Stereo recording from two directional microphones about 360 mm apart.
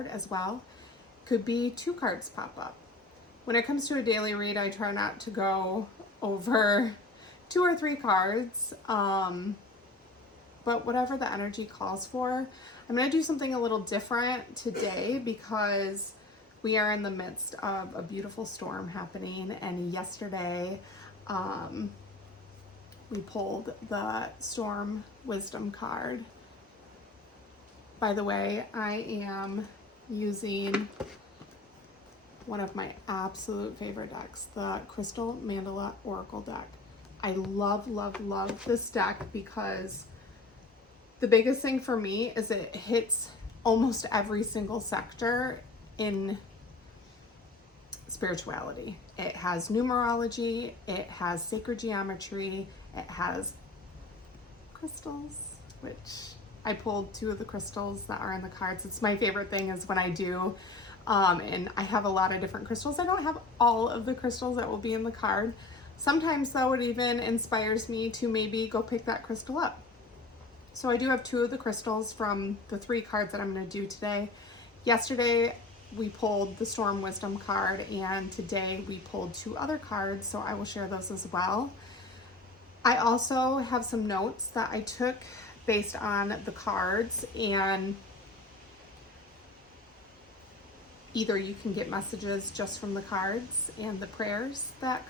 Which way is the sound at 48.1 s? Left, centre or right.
Centre.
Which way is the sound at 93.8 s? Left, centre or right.
Centre.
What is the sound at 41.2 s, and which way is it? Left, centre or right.
Speech, centre.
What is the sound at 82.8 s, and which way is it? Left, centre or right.
Speech, centre.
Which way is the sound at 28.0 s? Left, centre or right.
Centre.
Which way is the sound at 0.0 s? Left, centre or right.
Centre.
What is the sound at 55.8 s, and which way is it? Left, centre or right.
A woman's voice, centre.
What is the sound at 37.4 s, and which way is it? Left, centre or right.
Speech, centre.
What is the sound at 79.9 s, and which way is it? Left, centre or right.
Speech, centre.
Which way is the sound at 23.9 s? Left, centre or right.
Centre.